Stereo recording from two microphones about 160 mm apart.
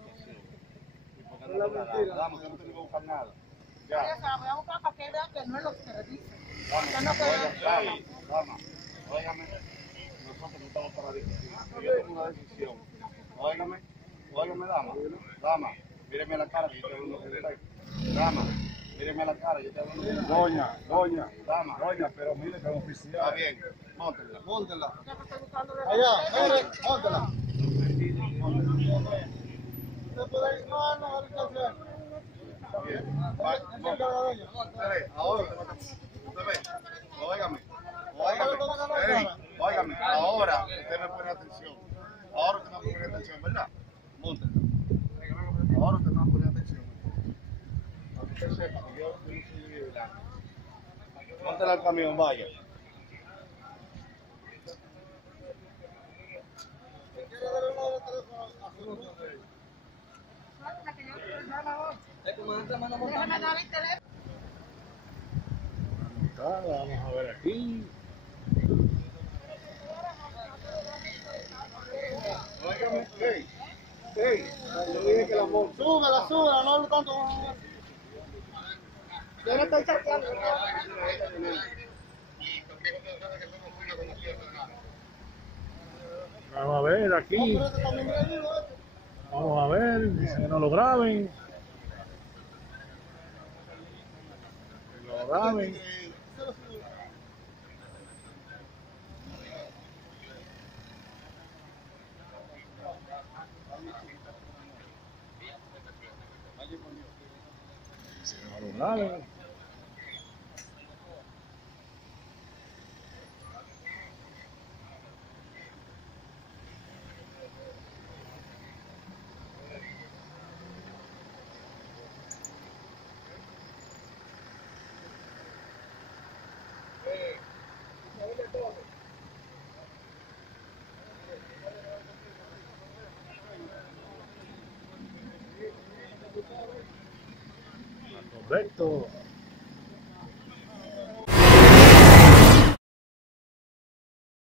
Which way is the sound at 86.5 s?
5° right (ahead or behind).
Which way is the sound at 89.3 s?
25° right (ahead or behind).